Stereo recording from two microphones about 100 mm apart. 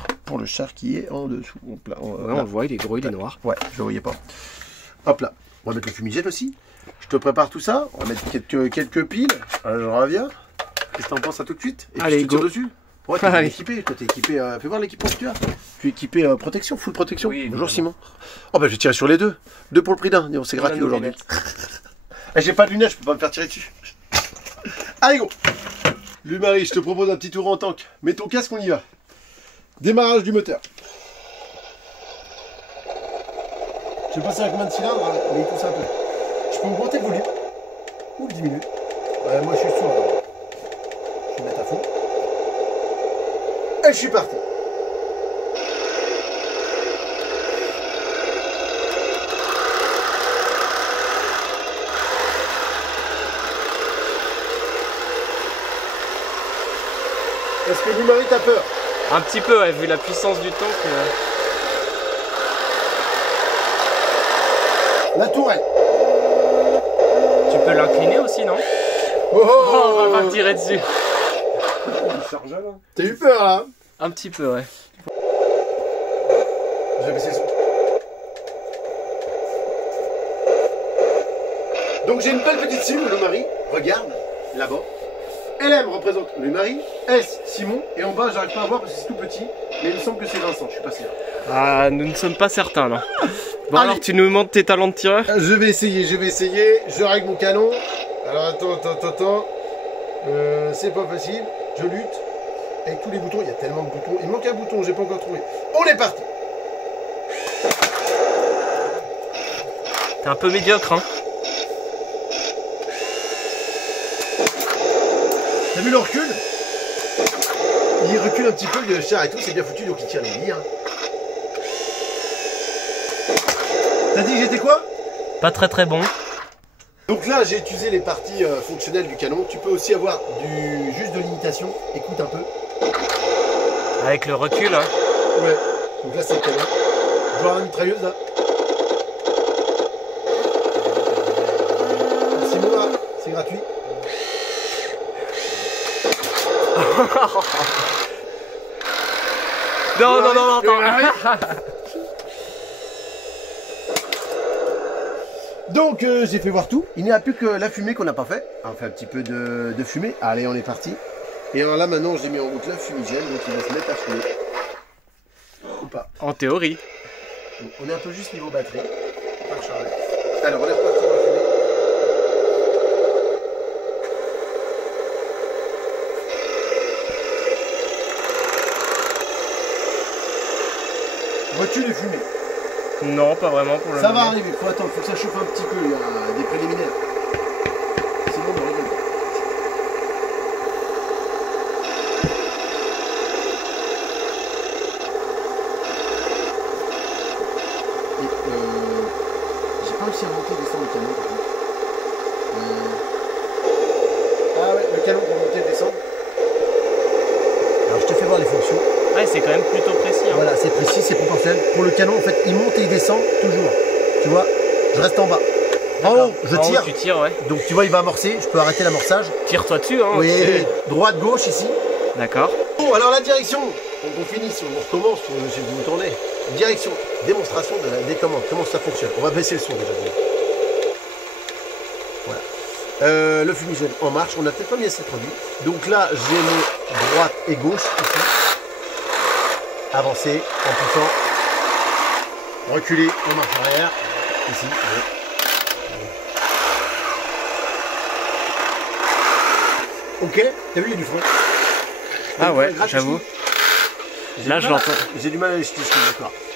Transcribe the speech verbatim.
pour le char qui est en dessous. Hop là, on, ouais, on le voit, il est gros, il est noir. Ouais, je ne le voyais pas. Hop là, on va mettre le fumigène aussi. Je te prépare tout ça. On va mettre quelques, quelques piles. Alors, je reviens. Qu'est-ce que tu en penses à tout de suite? Et allez, puis, go dessus. Ouais, tu es équipé. Toi, tu es équipé. Euh, fais voir l'équipement que tu as. Tu es équipé euh, protection, full protection. Oui, bonjour Simon. Oh, bah, je vais tirer sur les deux. Deux pour le prix d'un. C'est gratuit aujourd'hui. J'ai pas de lunettes, je peux pas me faire tirer dessus. Allez, go. Lui-Marie, je te propose un petit tour en tank. Mets ton casque, on y va. Démarrage du moteur. Je vais passer avec combien de cylindres, hein, mais il tousse un peu. Je peux augmenter le volume ou le diminuer. Ouais, moi je suis sourd. Je vais mettre à fond. Et je suis parti. Est-ce que Lui-Marie t'as peur? Un petit peu, ouais, vu la puissance du tank. Euh... La tourelle. Tu peux l'incliner aussi, non? Oh, oh, oh, on va pas tirer dessus. T'as eu peur là? Un petit peu, ouais. Je vais baisser le son. Donc j'ai une belle petite cible, Lui-Marie. Regarde, là-bas. L M représente Lui-Marie, S Simon, et en bas j'arrive pas à voir parce que c'est tout petit, mais il me semble que c'est Vincent, je suis passé là. Ah, nous ne sommes pas certains là. Bon, allez. Alors tu nous montres tes talents de tireur? Je vais essayer, je vais essayer, je règle mon canon. Alors attends, attends, attends, attends. Euh, c'est pas facile, je lutte. Avec tous les boutons, il y a tellement de boutons, il manque un bouton, j'ai pas encore trouvé. On est parti. T'es un peu médiocre, hein. T'as vu le recul? Il recule un petit peu le char et tout, c'est bien foutu, donc il tire les lits. Hein. T'as dit que j'étais quoi? Pas très très bon. Donc là, j'ai utilisé les parties euh, fonctionnelles du canon. Tu peux aussi avoir du juste de l'imitation. Écoute un peu. Avec le recul, hein. Ouais. Donc là, c'est le canon. Je vois une mitrailleuse là. Simon là, c'est gratuit. non, non, non, non, attends. Donc euh, j'ai fait voir tout. Il n'y a plus que la fumée qu'on n'a pas fait. On fait un petit peu de, de fumée. Allez, on est parti. Et alors là maintenant j'ai mis en route la fumigène, donc il va se mettre à fumer. Ou pas. En théorie. Donc, on est un peu juste niveau batterie. Alors on est reparti dans la fumée. Vois-tu les fumées? Non, pas vraiment pour le moment. Ça va arriver, faut attendre, faut que ça chauffe un petit peu, il y a des préliminaires. Sinon, on rigole pas. Et euh, j'ai pas réussi à monter et descendre le canon par contre. Euh... Ah ouais, le canon pour monter et descendre. Alors je te fais voir les fonctions. Ouais, c'est quand même plutôt précis. Hein. Voilà, c'est précis, c'est potentiel. Pour le canon, en fait, il monte et il descend toujours. Tu vois, je reste en bas. En haut, je en tire. Haut, tu tires, ouais. Donc tu vois, il va amorcer. Je peux arrêter l'amorçage. Tire-toi dessus, hein. Oui, okay. Droite, gauche, ici. D'accord. Bon, alors la direction. Donc on finit, on recommence. Je vais vous tourner. Direction, démonstration de la, des commandes. Comment ça fonctionne? On va baisser le son déjà. Voilà. Euh, le fumigène en marche. On n'a peut-être pas mis assez de produit. Donc là, j'ai mis droite et gauche ici. Avancer en poussant, reculer en marche arrière, ici. Ok, t'as vu, il y a du frein. Ah ouais, j'avoue. Là je l'entends. J'ai du mal à les jeter, d'accord.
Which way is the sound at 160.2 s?
35° right (ahead or behind).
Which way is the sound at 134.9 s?
15° right (ahead or behind).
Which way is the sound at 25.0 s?
5° right (ahead or behind).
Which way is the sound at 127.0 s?
20° right (ahead or behind).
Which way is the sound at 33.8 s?
25° left (ahead or behind).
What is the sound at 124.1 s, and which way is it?
Speech, 25° left (ahead or behind).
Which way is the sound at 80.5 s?
25° left (ahead or behind).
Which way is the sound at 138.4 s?
15° right (ahead or behind).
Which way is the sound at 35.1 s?
25° left (ahead or behind).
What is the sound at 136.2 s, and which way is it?
Speech, 20° right (ahead or behind).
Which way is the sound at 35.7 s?
20° left (ahead or behind).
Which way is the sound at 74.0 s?
Centre (ahead or behind).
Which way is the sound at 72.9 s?
40° right (ahead or behind).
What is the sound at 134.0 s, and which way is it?
Speech, 5° left (ahead or behind).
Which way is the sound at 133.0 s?
5° right (ahead or behind).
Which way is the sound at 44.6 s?
15° right (ahead or behind).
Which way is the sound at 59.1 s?
5° left (ahead or behind).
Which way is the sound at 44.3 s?
5° left (ahead or behind).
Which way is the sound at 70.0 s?
10° left (ahead or behind).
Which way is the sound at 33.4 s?
15° left (ahead or behind).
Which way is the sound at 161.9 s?
90° right.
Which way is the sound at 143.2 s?
30° right (ahead or behind).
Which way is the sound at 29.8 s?
90° right.